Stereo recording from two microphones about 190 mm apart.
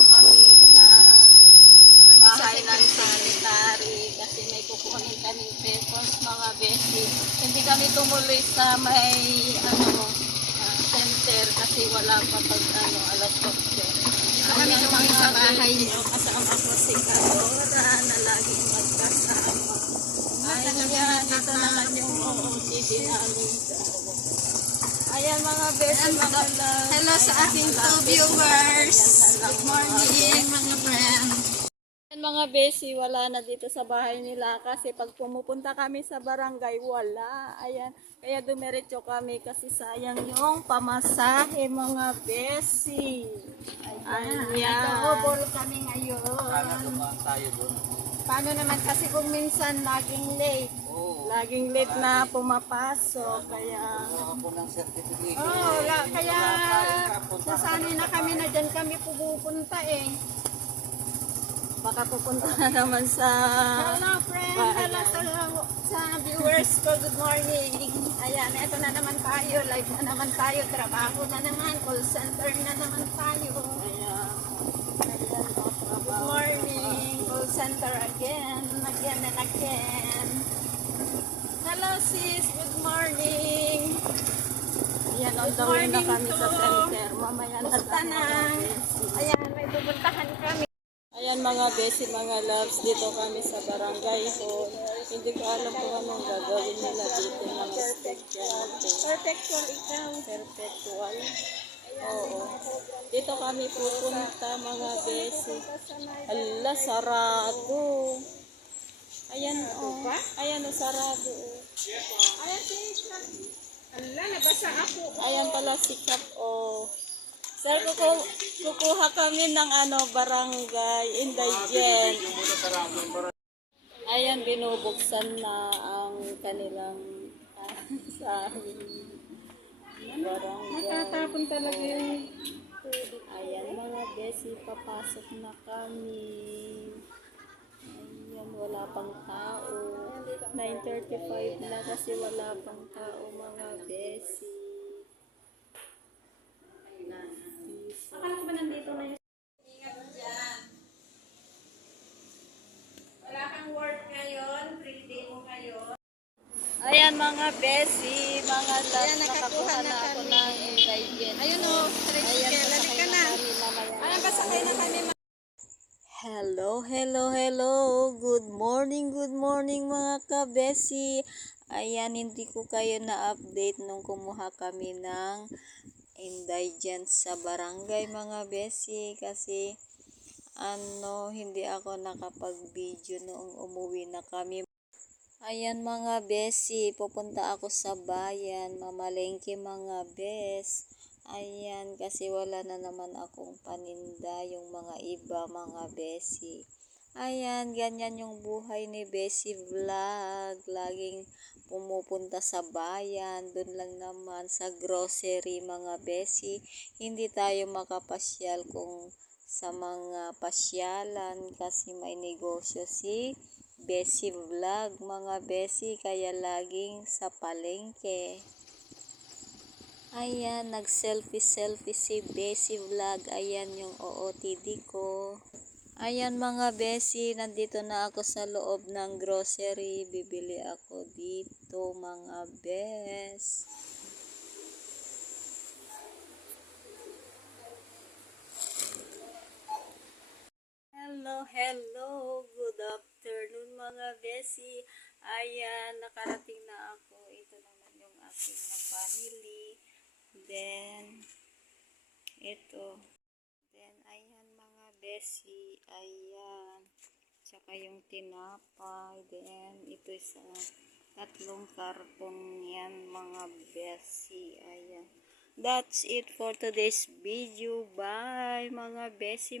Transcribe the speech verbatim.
kami sa bahay ng secretary kasi may kukunin kami pesos mga besi. Hindi kami tumuloy sa may ano uh, center kasi wala pa pag ano alas doktor. Dito kami tumawid sa bahay niyo kasama ko si Kadora na laging magkasama. Ayan, ito naman yung O O T D namin. Ayan mga besi, mga love. Hello sa aking two viewers. Good morning mga friends. Mga besi, wala na dito sa bahay nila kasi pag pumupunta kami sa barangay, wala. Ayan, kaya dumiretso kami kasi sayang yung pamasahe mga besi. Ayan. Nag-double kami ngayon. Tayo doon. Paano naman kasi kung minsan laging late. Oh, laging late na pumapasok. Kaya... Oh, la, kaya nasanay na kami na dyan kami pupunta eh. Baka pupunta na naman sa... Hello friend, hello sa, sa viewers ko, good morning. Ayan, eto na naman tayo, live na naman tayo, trabaho na naman, call center na naman tayo. Ayan, ayan, good morning, call center again, again and again. Hello sis, good morning. Ayan, on the way na kami sa center, mamaya na. Ayan, may pupuntahan kami. Ayan mga besi, mga loves, dito kami sa barangay hall. Hindi ko alam kung anong gagawin nila dito ng estudyante. Perfectual ikaw. Perfectual. Oo. Dito kami pupunta mga besi. Hala, sarado. Ayan o. Oh. Ayan o, oh, sarado o. Oh. Ayan si Kap. Hala, nabasa ako. Ayan pala si Kap o. Oh. Sir, kuku kukuha kami ng ano, barangay, indigent. Ayan, binubuksan na ang kanilang sa barangay. Nakatapon talaga yung tubig. Ayan, mga besi, papasok na kami. Ayan, wala pang tao. nine thirty-five na kasi wala pang tao, mga besi. Akala ko ba nandito na yun? Ingat dyan. Wala kang work ngayon, free day mo ngayon. Ayan mga besi, mga love, nakakuha na ako ng indigent. Ayun o, tricycle, lalik ka na. Ayan, pasakay na kami. Hello, hello, hello. Good morning, good morning mga kabesi. Ayan, hindi ko kayo na-update nung kumuha kami ng indigent sa barangay mga besi kasi ano hindi ako nakapag-video noong umuwi na kami. Ayan mga besi, pupunta ako sa bayan, mamalengke mga bes. Ayan kasi wala na naman akong paninda yung mga iba mga besi. Ayan, ganyan yung buhay ni Besi Vlog. Laging pumupunta sa bayan, dun lang naman sa grocery mga besi. Hindi tayo makapasyal kung sa mga pasyalan kasi may negosyo si Besi Vlog mga besi, kaya laging sa palengke. Ayan, nag-selfie selfie si Besi Vlog. Ayan yung O O T D ko. Ayan mga besi, nandito na ako sa loob ng grocery. Bibili ako dito mga bes. Hello, hello. Good afternoon mga besi. Ayan, nakarating na ako. Ito naman yung aking na family. Then, ito. Then, ayan mga besi. Ayan. Tsaka yung tinapay. Then, ito sa tatlong karton yan mga besi. Ayan. That's it for today's video. Bye mga besi.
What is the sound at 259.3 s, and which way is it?
Speech, 15° right (ahead or behind).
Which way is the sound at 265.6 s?
20° right (ahead or behind).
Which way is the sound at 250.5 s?
15° right (ahead or behind).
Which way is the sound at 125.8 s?
35° right (ahead or behind).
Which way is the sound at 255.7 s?
5° right (ahead or behind).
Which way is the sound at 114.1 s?
45° left (ahead or behind).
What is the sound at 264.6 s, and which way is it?
Speech, 10° right (ahead or behind).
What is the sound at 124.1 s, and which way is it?
A woman's voice, 15° right (ahead or behind).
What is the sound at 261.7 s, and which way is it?
Speech, 10° right (ahead or behind).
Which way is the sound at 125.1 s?
35° right (ahead or behind).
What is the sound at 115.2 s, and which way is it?
Speech, 30° right (ahead or behind).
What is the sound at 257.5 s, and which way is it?
Speech, centre (ahead or behind).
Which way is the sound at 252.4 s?
5° right (ahead or behind).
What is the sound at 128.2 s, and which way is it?
Speech, 25° right (ahead or behind).